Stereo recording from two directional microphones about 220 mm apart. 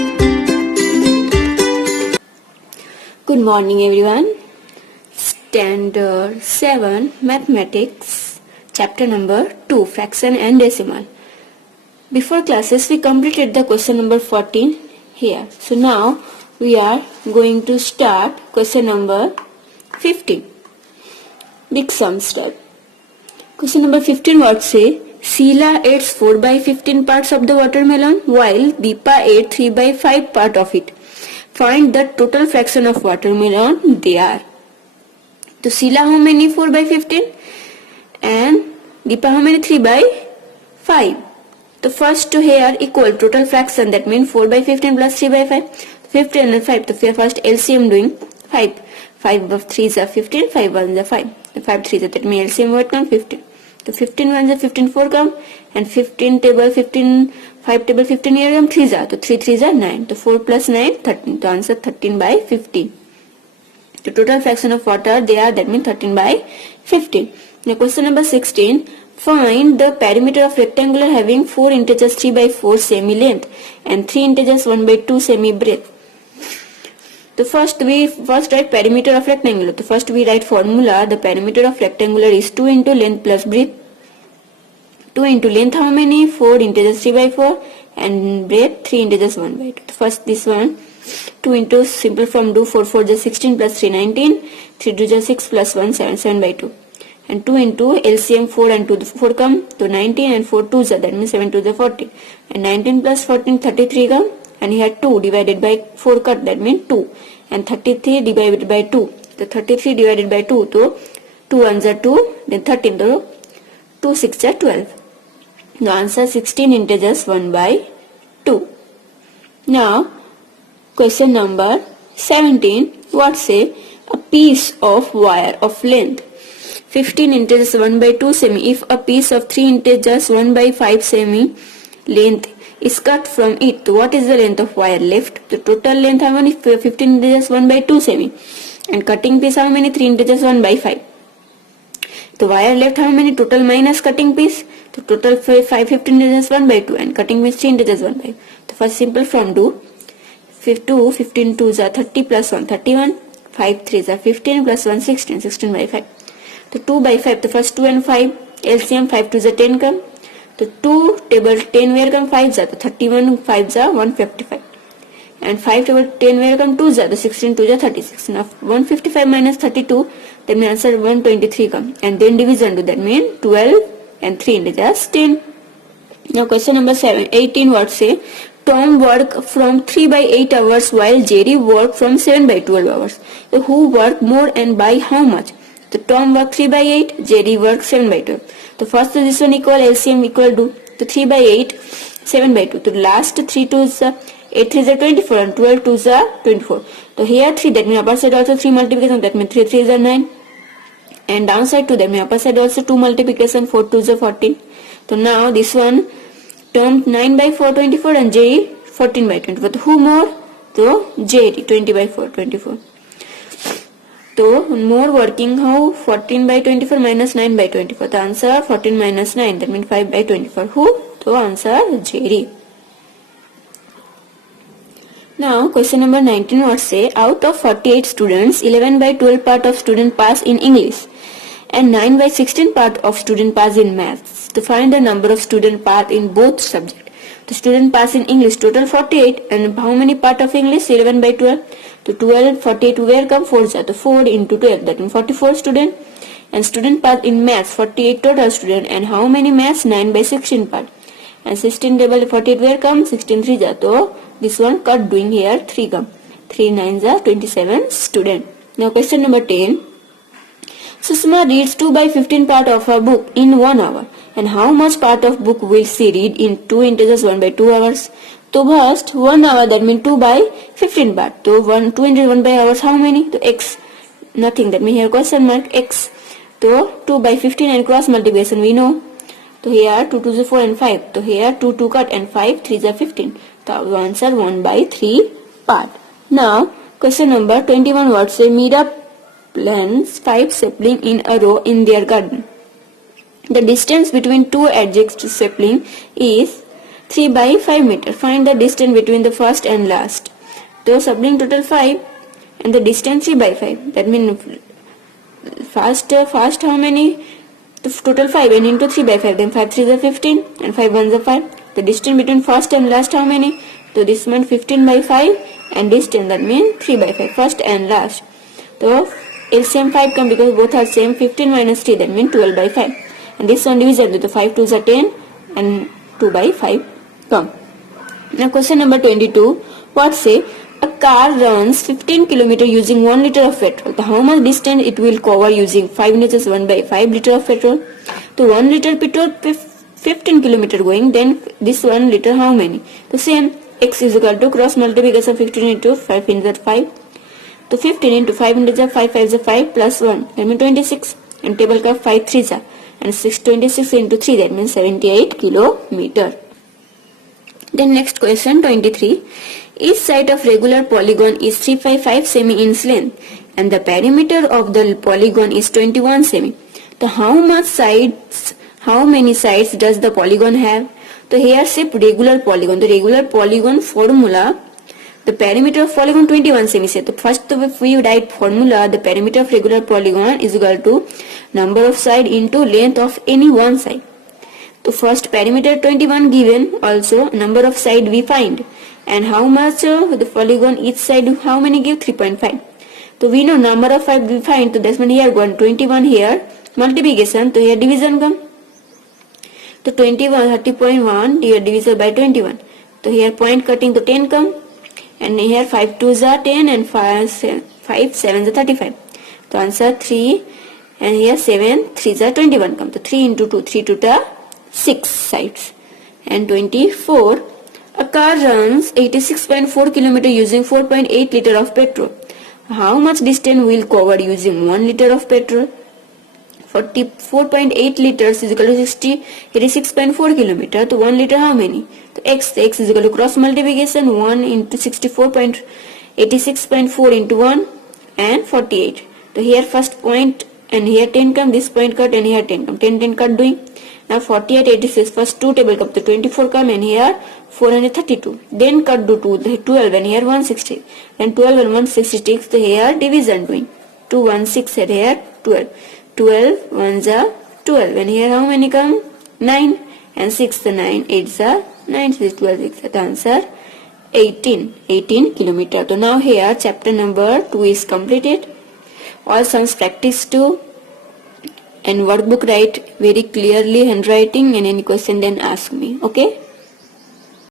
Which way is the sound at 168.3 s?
35° right (ahead or behind).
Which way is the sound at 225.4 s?
25° right (ahead or behind).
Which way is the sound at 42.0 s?
45° right (ahead or behind).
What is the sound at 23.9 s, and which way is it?
Speech, 25° right (ahead or behind).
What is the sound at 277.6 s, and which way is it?
Speech, 30° right (ahead or behind).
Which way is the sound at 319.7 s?
25° right (ahead or behind).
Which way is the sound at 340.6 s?
30° right (ahead or behind).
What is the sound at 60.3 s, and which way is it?
Speech, 35° right (ahead or behind).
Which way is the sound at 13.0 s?
30° right (ahead or behind).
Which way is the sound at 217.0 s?
35° right (ahead or behind).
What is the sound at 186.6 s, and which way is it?
A woman's voice, 35° right (ahead or behind).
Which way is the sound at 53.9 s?
45° right (ahead or behind).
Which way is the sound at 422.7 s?
30° right (ahead or behind).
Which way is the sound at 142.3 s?
35° right (ahead or behind).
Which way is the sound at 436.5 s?
30° right (ahead or behind).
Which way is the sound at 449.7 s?
30° right (ahead or behind).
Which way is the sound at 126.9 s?
40° right (ahead or behind).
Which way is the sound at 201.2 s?
30° right (ahead or behind).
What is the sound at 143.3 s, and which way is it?
Speech, 35° right (ahead or behind).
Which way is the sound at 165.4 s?
35° right (ahead or behind).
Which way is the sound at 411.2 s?
30° right (ahead or behind).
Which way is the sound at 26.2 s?
55° right (ahead or behind).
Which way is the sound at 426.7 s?
40° right (ahead or behind).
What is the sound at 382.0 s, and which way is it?
A woman's voice, 35° right (ahead or behind).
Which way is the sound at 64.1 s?
40° right (ahead or behind).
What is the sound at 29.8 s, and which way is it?
A woman's voice, 40° right (ahead or behind).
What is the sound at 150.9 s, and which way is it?
Speech, 35° right (ahead or behind).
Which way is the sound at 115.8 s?
30° right (ahead or behind).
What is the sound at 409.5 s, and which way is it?
Speech, 35° right (ahead or behind).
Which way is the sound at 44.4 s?
40° right (ahead or behind).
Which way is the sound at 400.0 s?
40° right (ahead or behind).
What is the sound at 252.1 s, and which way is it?
Speech, 30° right (ahead or behind).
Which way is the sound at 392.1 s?
30° right (ahead or behind).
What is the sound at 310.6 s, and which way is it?
A woman's voice, 30° right (ahead or behind).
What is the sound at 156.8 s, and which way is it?
Speech, 35° right (ahead or behind).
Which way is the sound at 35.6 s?
40° right (ahead or behind).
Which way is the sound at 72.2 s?
30° right (ahead or behind).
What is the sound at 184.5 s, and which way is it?
A woman's voice, 40° right (ahead or behind).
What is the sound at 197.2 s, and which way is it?
Speech, 30° right (ahead or behind).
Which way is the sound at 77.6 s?
35° right (ahead or behind).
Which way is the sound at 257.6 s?
25° right (ahead or behind).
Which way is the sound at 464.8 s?
25° right (ahead or behind).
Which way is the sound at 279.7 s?
25° right (ahead or behind).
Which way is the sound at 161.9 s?
35° right (ahead or behind).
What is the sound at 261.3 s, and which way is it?
Speech, 25° right (ahead or behind).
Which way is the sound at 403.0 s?
30° right (ahead or behind).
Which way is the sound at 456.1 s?
40° right (ahead or behind).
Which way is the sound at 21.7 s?
20° right (ahead or behind).